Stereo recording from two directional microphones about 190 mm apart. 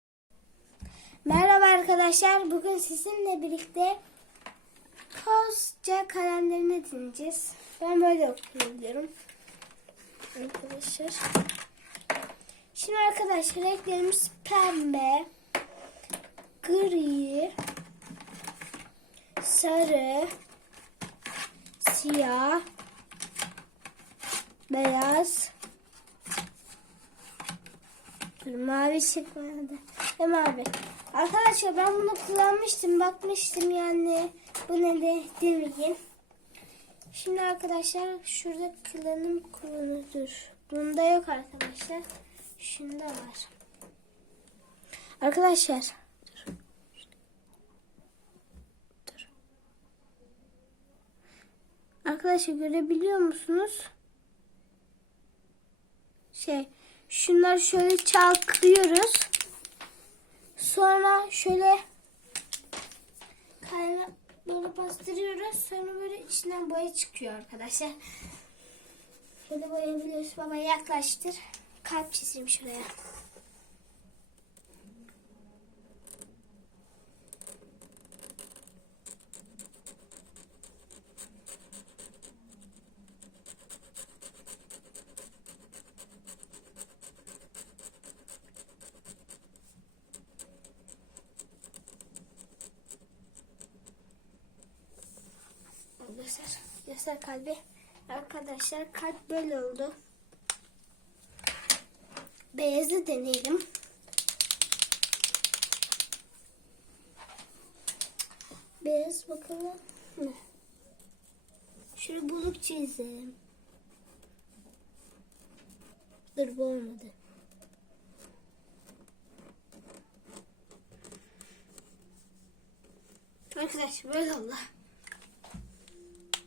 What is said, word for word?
Merhaba arkadaşlar, bugün sizinle birlikte Kosca kalemlerini dinleyeceğiz. Ben böyle okuyabiliyorum arkadaşlar. Şimdi arkadaşlar renklerimiz pembe, gri, sarı, siyah, beyaz, mavi çıkmadı ve mavi. Arkadaşlar ben bunu kullanmıştım, bakmıştım yani bu ne de demeyeyim. Şimdi arkadaşlar şurada kullanım konudur. Bunda yok arkadaşlar. Şunda var. Arkadaşlar dur. Dur. Arkadaşlar görebiliyor musunuz? Şey, şunları şöyle çalkalıyoruz. Sonra şöyle kaleme böyle bastırıyoruz. Sonra böyle içinden boya çıkıyor arkadaşlar. Şöyle boyayabiliyoruz. Baba yaklaştır. Kalp çizeyim şuraya. Göster, göster kalbi. Arkadaşlar kalp böyle oldu. Beyazı deneyelim. Beyaz bakalım. Şöyle buluk çizelim. Dur, bu olmadı. Arkadaşlar böyle oldu.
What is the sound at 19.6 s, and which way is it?
A child's voice, 35° right (ahead or behind).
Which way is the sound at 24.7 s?
25° right (ahead or behind).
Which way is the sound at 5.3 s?
5° right (ahead or behind).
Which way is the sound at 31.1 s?
35° right (ahead or behind).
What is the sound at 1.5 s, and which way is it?
Speech, 25° right (ahead or behind).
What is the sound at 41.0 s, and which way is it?
Child singing, 35° right (ahead or behind).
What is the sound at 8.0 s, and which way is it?
A child's voice, 30° right (ahead or behind).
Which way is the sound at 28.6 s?
15° right (ahead or behind).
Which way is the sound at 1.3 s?
15° right (ahead or behind).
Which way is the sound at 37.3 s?
40° right (ahead or behind).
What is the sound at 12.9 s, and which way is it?
A child's voice, 35° right (ahead or behind).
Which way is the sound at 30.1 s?
25° right (ahead or behind).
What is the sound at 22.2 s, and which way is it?
Speech, 30° right (ahead or behind).